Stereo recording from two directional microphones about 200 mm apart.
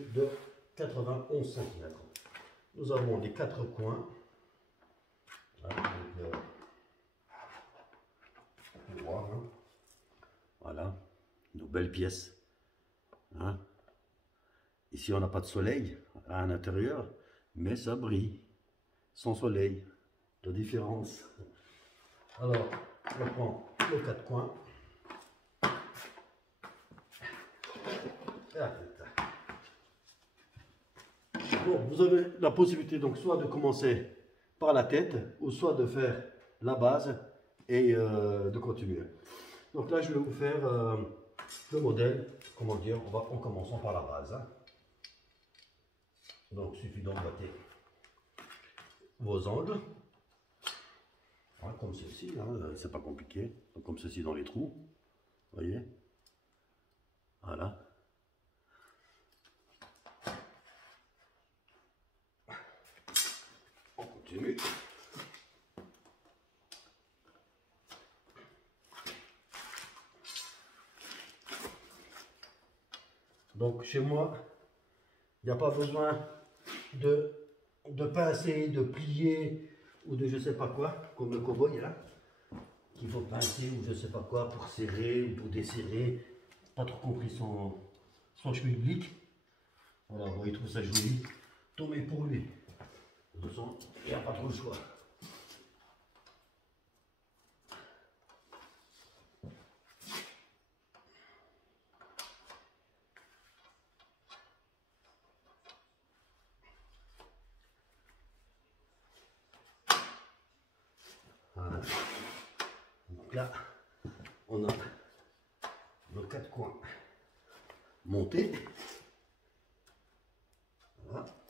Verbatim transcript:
de quatre-vingt-onze centimètres. Nous avons les quatre coins. Avec le droit, hein. Voilà, nos belles pièces. Hein. Ici, on n'a pas de soleil à l'intérieur, mais ça brille. Sans soleil, de différence. Alors, on prend les quatre coins. Bon, vous avez la possibilité donc soit de commencer par la tête ou soit de faire la base et euh, de continuer. Donc là je vais vous faire euh, le modèle, comment dire, on va en commençant par la base. Hein. Donc il suffit d'emboîter vos angles, hein, comme ceci, hein, c'est pas compliqué, donc, comme ceci dans les trous, vous voyez, voilà. On continue. Donc chez moi, il n'y a pas besoin de, de pincer, de plier ou de je sais pas quoi, comme le cow-boy là, qu'il faut pincer ou je sais pas quoi pour serrer ou pour desserrer. Pas trop compris son, son schmilblick. Voilà, bon, il trouve ça joli. Tant mieux pour lui. De toute façon, il n'y a pas trop le choix. Voilà. Donc là, on a nos quatre coins montés. Voilà.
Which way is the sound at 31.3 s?
45° left (ahead or behind).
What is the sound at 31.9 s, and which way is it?
A man's voice, 25° left (ahead or behind).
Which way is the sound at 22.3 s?
5° left (ahead or behind).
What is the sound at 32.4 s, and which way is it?
A man's voice, 5° left (ahead or behind).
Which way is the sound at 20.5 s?
10° left (ahead or behind).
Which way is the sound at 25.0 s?
10° left (ahead or behind).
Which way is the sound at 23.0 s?
5° left (ahead or behind).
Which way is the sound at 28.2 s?
5° left (ahead or behind).